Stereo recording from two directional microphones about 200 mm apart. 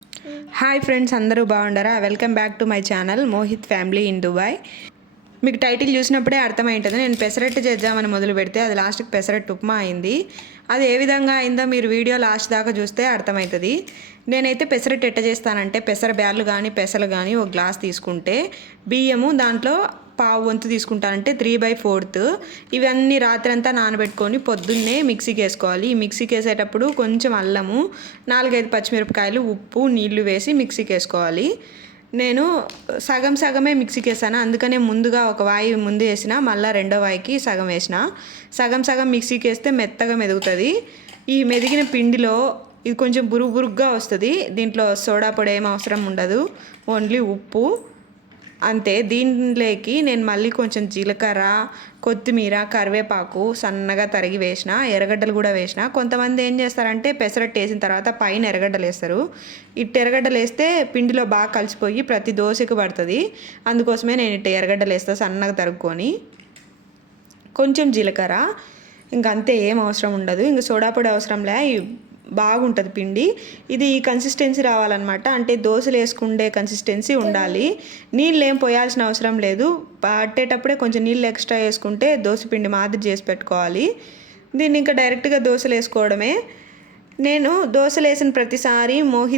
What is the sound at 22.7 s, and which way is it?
Speech, 45° right (ahead or behind).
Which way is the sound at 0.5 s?
55° right (ahead or behind).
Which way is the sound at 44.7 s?
45° right (ahead or behind).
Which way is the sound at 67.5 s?
35° right (ahead or behind).